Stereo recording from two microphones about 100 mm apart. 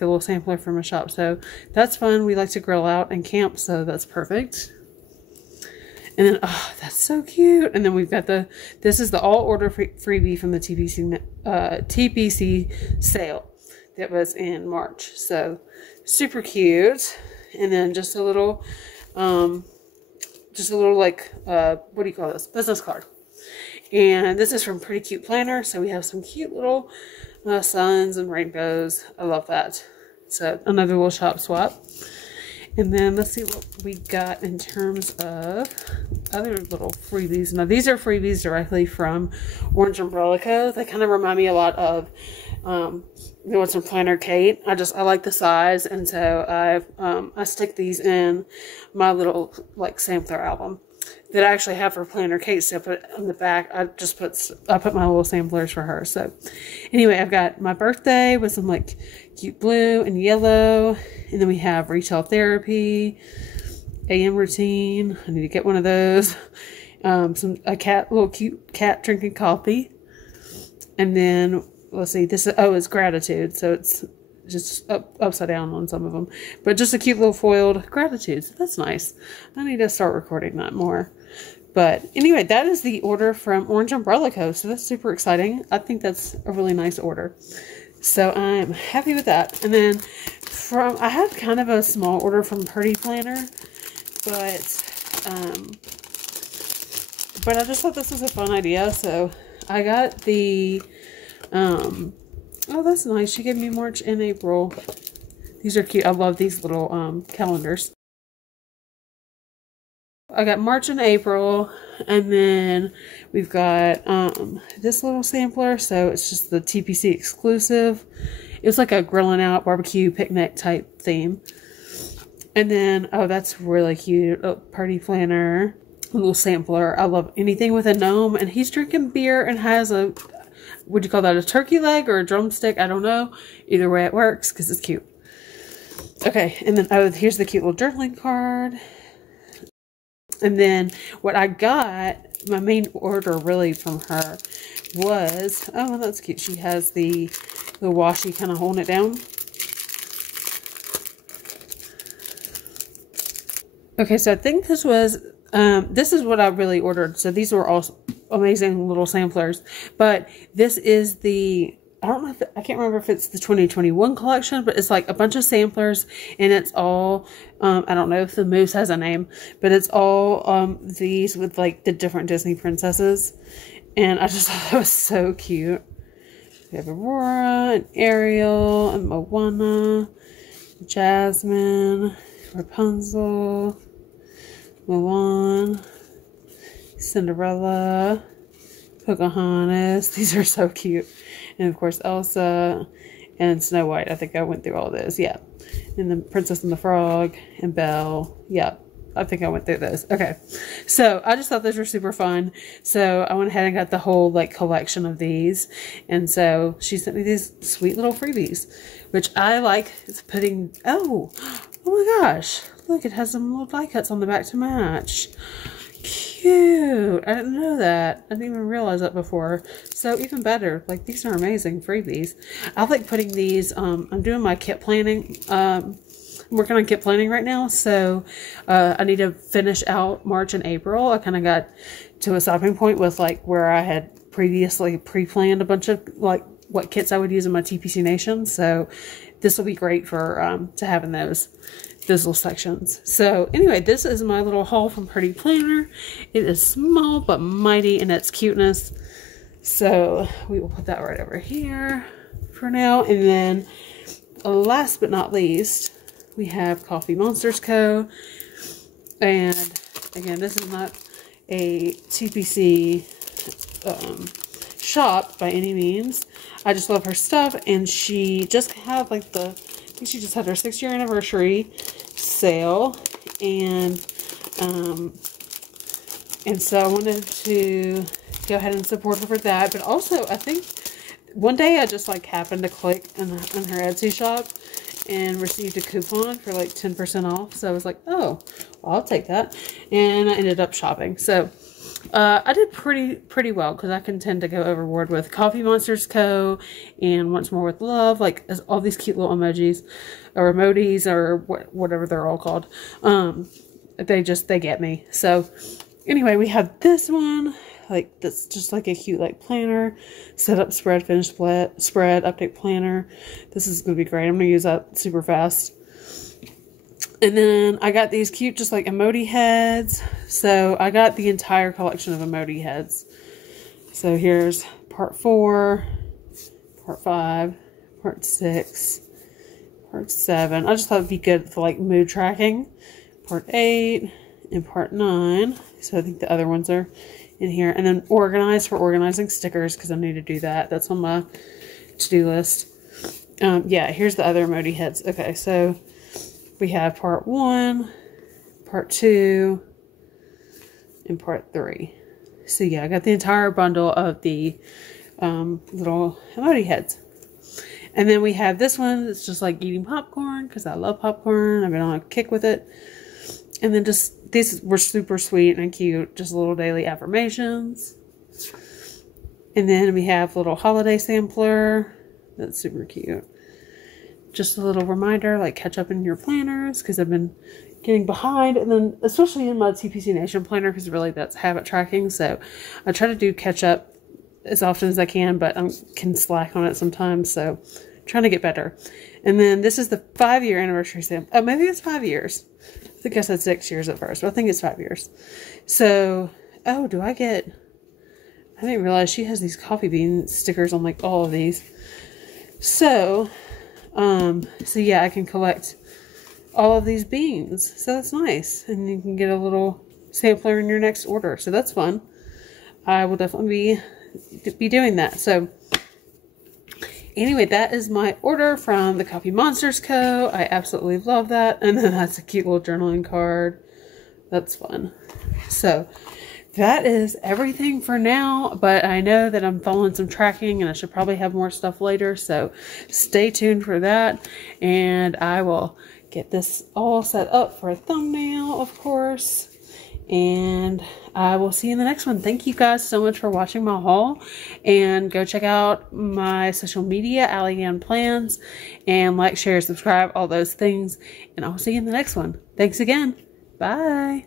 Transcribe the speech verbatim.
the little sampler from a shop. So that's fun. We like to grill out and camp, so that's perfect. And then, oh, that's so cute. And then we've got the, this is the all order free, freebie from the T P C, uh, T P C sale that was in March. So super cute. And then just a little, um, just a little like, uh, what do you call this? Business card. And this is from Pretty Cute Planner. So we have some cute little uh, suns and rainbows. I love that. So another little shop swap. And then let's see what we got in terms of other little freebies. Now these are freebies directly from Orange Umbrella Co. They kind of remind me a lot of um, the ones from Planner Kate. I just, I like the size. And so I, um, I stick these in my little like sampler album that I actually have for Planner Kate. So I put on the back, I just put, I put my little samplers for her. So anyway, I've got my birthday with some like cute blue and yellow. And then we have retail therapy, A M routine. I need to get one of those. Um, some, a cat, little cute cat drinking coffee. And then let's see, this is, oh, it's gratitude. So it's just up, upside down on some of them, but just a cute little foiled gratitude. So that's nice. I need to start recording that more. But anyway, that is the order from Orange Umbrella Co. So that's super exciting. I think that's a really nice order. So I'm happy with that. And then from, I had kind of a small order from Pretty Planner, but, um, but I just thought this was a fun idea. So I got the, um, oh, that's nice. She gave me March and April. These are cute. I love these little um, calendars. I got March and April, and then we've got um, this little sampler. So it's just the T P C exclusive. It's like a grilling out barbecue picnic type theme. And then, oh, that's really cute. Oh, Party Planner, a little sampler. I love anything with a gnome, and he's drinking beer and has a, would you call that a turkey leg or a drumstick? I don't know. Either way it works because it's cute. Okay, and then, oh, here's the cute little journaling card. And then what I got, my main order really from her was, oh, that's cute. She has the, the washi kind of holding it down. Okay, so I think this was, um, this is what I really ordered. So these were all amazing little samplers, but this is the, I don't know if it, I can't remember if it's the twenty twenty-one collection, but it's like a bunch of samplers, and it's all, um, I don't know if the moose has a name, but it's all, um, these with like the different Disney princesses. And I just thought that was so cute. We have Aurora and Ariel and Moana, Jasmine, Rapunzel, Mulan, Cinderella, Pocahontas. These are so cute. And of course Elsa and Snow White. I think I went through all of those. Yeah. And the Princess and the Frog and Belle. Yeah. I think I went through those. Okay. So I just thought those were super fun. So I went ahead and got the whole like collection of these. And so she sent me these sweet little freebies, which I like putting. Oh, oh my gosh. Look, it has some little die cuts on the back to match. Cute. I didn't know that. I didn't even realize that before. So even better. Like, these are amazing freebies. I like putting these, um, I'm doing my kit planning, um, I'm working on kit planning right now. So, uh, I need to finish out March and April. I kind of got to a stopping point with like where I had previously pre-planned a bunch of like what kits I would use in my T P C Nation. So this will be great for um, to have in those those little sections. So anyway, this is my little haul from Pretty Planner. It is small but mighty in its cuteness. So we will put that right over here for now. And then last but not least, we have Coffee Monsters Co. And again, this is not a T P C um, shop by any means. I just love her stuff, and she just had like the, I think she just had her six year anniversary sale, and um, and so I wanted to go ahead and support her for that. But also, I think one day I just like happened to click on, on her Etsy shop and received a coupon for like ten percent off. So I was like, oh, well, I'll take that. And I ended up shopping. So uh, I did pretty, pretty well, because I can tend to go overboard with Coffee Monsters Co. and Once More with Love, like all these cute little emojis or emojis or wh whatever they're all called. Um, they just, they get me. So anyway, we have this one. Like, that's just like a cute, like, planner. Setup, spread, finish, spread, spread, update planner. This is going to be great. I'm going to use that super fast. And then I got these cute, just like, emoji heads. So, I got the entire collection of emoji heads. So, here's part four, part five, part six, part seven. I just thought it'd be good for, like, mood tracking. Part eight and part nine. So, I think the other ones are in here. And then organize for organizing stickers, because I need to do that. That's on my to-do list. Um, yeah, here's the other emoji heads. Okay, so we have part one, part two, and part three. So yeah, I got the entire bundle of the um, little emoji heads. And then we have this one. It's just like eating popcorn, because I love popcorn. I've been on a kick with it. And then just, these were super sweet and cute. Just little daily affirmations. And then we have a little holiday sampler. That's super cute. Just a little reminder, like catch up in your planners, because I've been getting behind. And then especially in my T P C Nation planner, because really that's habit tracking. So I try to do catch up as often as I can, but I can slack on it sometimes. So I'm trying to get better. And then this is the five year anniversary sample. Oh, maybe it's five years. I think I said six years at first, but I think it's five years. So, oh, do I get... I didn't realize she has these coffee bean stickers on, like, all of these. So, um, so yeah, I can collect all of these beans. So that's nice. And you can get a little sampler in your next order. So that's fun. I will definitely be, be doing that. So, anyway, that is my order from the Coffee Monsters Co. I absolutely love that. And then that's a cute little journaling card. That's fun. So, that is everything for now. But I know that I'm following some tracking, and I should probably have more stuff later. So, stay tuned for that. And I will get this all set up for a thumbnail, of course. And I will see you in the next one. Thank you guys so much for watching my haul. And go check out my social media, Allie Ann Plans. And like, share, subscribe, all those things. And I'll see you in the next one. Thanks again. Bye.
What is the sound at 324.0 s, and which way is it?
Speech, 5° left (ahead or behind).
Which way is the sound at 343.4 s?
Centre (ahead or behind).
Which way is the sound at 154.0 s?
5° left (ahead or behind).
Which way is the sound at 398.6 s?
10° left (ahead or behind).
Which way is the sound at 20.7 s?
5° left (ahead or behind).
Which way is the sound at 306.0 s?
10° right (ahead or behind).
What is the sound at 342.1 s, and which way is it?
Speech, 40° left (ahead or behind).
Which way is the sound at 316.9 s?
5° left (ahead or behind).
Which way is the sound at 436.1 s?
30° right (ahead or behind).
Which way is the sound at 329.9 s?
5° left (ahead or behind).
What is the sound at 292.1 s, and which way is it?
Speech, 25° left (ahead or behind).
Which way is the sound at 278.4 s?
45° left (ahead or behind).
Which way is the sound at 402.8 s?
10° left (ahead or behind).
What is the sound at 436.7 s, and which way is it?
Speech, 55° right (ahead or behind).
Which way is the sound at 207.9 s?
35° left (ahead or behind).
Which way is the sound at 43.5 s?
5° left (ahead or behind).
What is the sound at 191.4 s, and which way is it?
Speech, 5° right (ahead or behind).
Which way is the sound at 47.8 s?
10° left (ahead or behind).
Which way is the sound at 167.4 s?
5° left (ahead or behind).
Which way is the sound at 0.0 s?
5° left (ahead or behind).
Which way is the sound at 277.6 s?
60° left (ahead or behind).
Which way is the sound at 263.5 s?
25° left (ahead or behind).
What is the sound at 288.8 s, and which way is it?
Speech, 90° left.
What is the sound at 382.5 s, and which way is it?
Speech, 5° left (ahead or behind).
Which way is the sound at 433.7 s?
5° right (ahead or behind).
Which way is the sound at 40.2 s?
10° left (ahead or behind).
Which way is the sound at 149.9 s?
10° left (ahead or behind).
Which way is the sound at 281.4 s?
30° left (ahead or behind).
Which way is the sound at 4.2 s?
10° right (ahead or behind).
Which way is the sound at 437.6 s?
40° right (ahead or behind).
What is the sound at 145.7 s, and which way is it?
A woman's voice, 5° left (ahead or behind).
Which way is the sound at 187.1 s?
Centre (ahead or behind).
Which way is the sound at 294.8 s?
35° left (ahead or behind).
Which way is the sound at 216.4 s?
10° right (ahead or behind).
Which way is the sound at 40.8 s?
Centre (ahead or behind).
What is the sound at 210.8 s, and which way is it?
Speech, 5° left (ahead or behind).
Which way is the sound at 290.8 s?
60° left (ahead or behind).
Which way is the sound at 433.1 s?
5° left (ahead or behind).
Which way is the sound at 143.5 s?
Centre (ahead or behind).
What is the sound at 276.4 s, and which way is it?
Speech, 30° left (ahead or behind).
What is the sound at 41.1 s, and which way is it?
Speech, 20° right (ahead or behind).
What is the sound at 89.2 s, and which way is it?
Speech, 30° left (ahead or behind).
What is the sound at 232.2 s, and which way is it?
Speech, centre (ahead or behind).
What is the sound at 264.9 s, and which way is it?
Speech, 20° left (ahead or behind).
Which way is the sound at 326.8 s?
5° left (ahead or behind).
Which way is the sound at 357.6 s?
10° left (ahead or behind).